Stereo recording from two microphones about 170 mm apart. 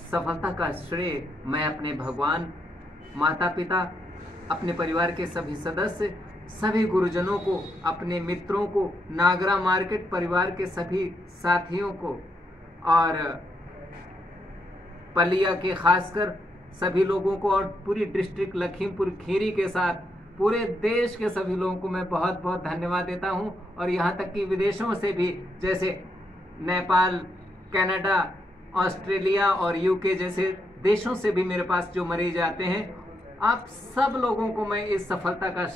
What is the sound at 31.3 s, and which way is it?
A man's voice, 5° right (ahead or behind).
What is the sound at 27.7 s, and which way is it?
A man's voice, centre (ahead or behind).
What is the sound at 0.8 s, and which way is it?
A man's voice, 30° right (ahead or behind).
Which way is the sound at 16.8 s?
5° right (ahead or behind).